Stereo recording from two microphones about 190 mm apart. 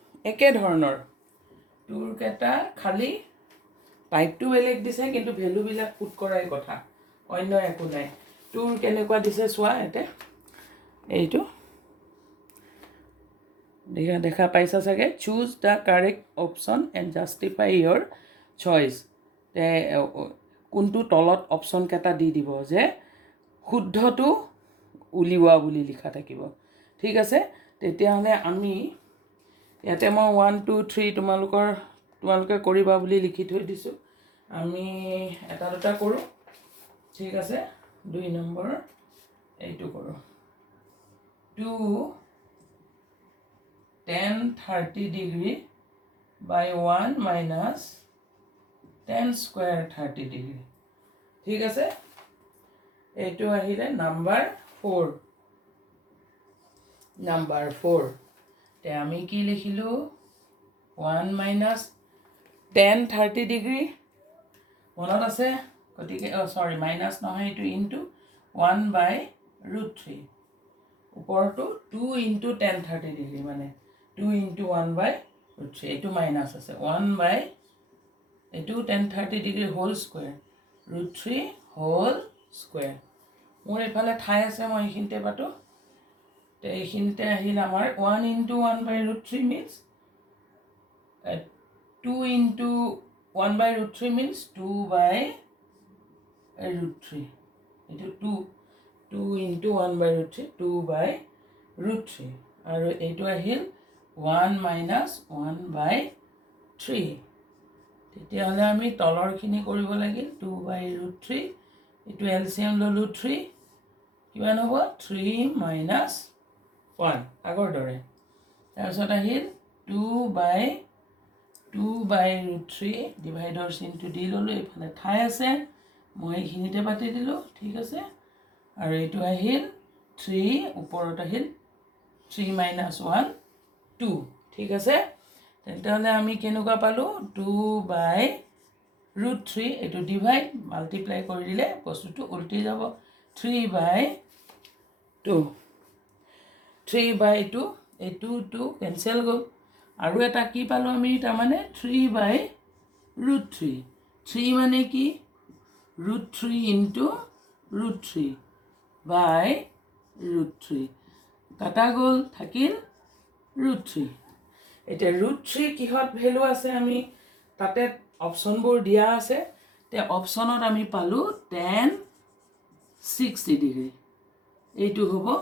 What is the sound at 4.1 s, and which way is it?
Speech, 40° right (ahead or behind).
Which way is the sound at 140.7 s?
20° right (ahead or behind).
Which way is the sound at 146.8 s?
40° right (ahead or behind).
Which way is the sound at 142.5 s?
20° right (ahead or behind).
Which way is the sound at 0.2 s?
35° right (ahead or behind).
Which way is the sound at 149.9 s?
5° right (ahead or behind).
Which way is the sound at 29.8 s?
45° right (ahead or behind).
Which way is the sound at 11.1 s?
40° right (ahead or behind).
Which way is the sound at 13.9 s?
55° right (ahead or behind).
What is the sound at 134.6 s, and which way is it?
Speech, 35° right (ahead or behind).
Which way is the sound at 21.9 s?
50° right (ahead or behind).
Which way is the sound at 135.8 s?
15° right (ahead or behind).